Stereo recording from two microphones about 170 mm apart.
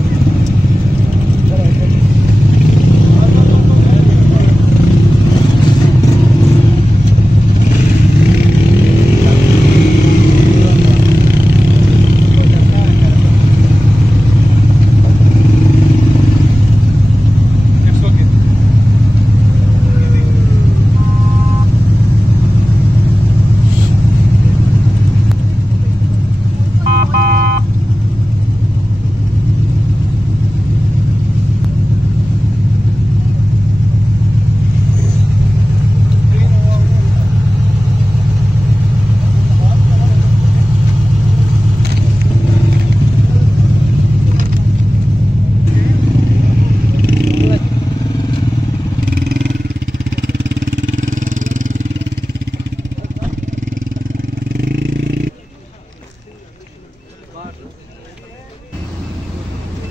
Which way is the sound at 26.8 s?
65° right (ahead or behind).